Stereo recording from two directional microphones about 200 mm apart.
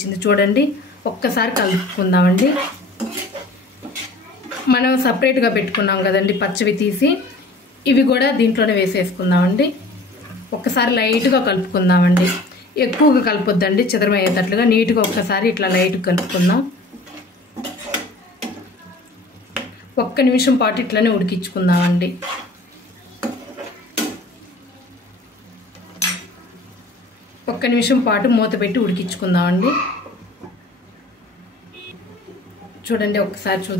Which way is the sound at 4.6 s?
50° left (ahead or behind).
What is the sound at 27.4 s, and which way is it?
Speech, 55° left (ahead or behind).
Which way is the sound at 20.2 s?
50° left (ahead or behind).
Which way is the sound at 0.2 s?
55° left (ahead or behind).